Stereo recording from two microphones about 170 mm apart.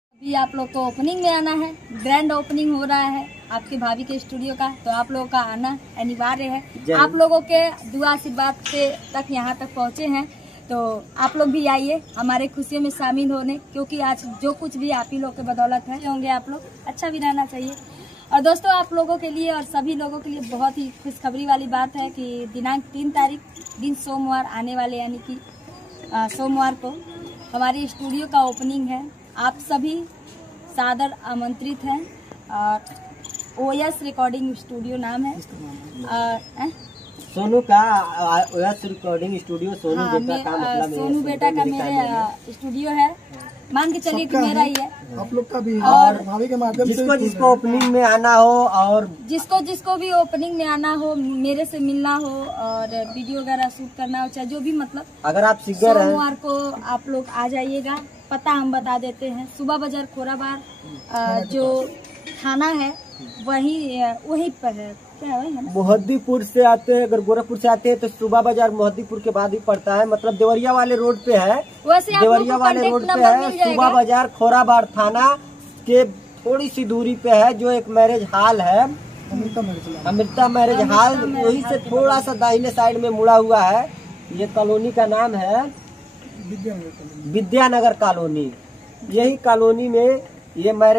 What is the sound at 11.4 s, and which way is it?
A woman's voice, 5° right (ahead or behind).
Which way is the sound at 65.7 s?
10° left (ahead or behind).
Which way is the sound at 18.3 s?
Centre (ahead or behind).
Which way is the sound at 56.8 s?
5° right (ahead or behind).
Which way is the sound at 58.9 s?
Centre (ahead or behind).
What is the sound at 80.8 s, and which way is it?
Speech, 5° left (ahead or behind).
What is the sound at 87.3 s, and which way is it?
A man's voice, 5° left (ahead or behind).